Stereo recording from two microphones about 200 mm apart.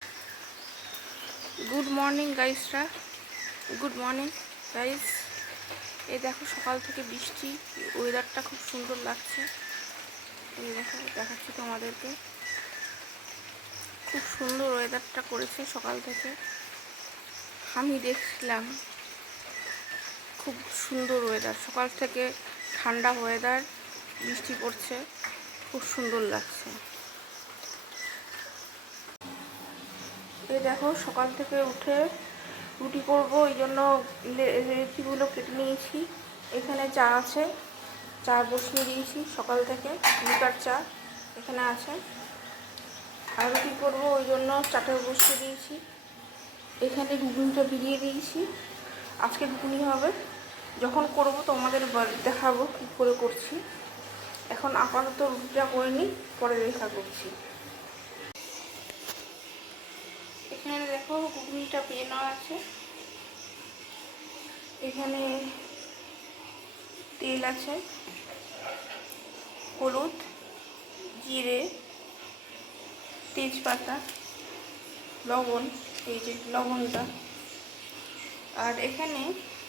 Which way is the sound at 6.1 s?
5° right (ahead or behind).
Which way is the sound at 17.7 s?
5° right (ahead or behind).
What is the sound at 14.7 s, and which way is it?
Speech, 15° right (ahead or behind).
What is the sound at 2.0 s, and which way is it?
Speech, 5° right (ahead or behind).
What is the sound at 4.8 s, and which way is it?
Speech, 10° right (ahead or behind).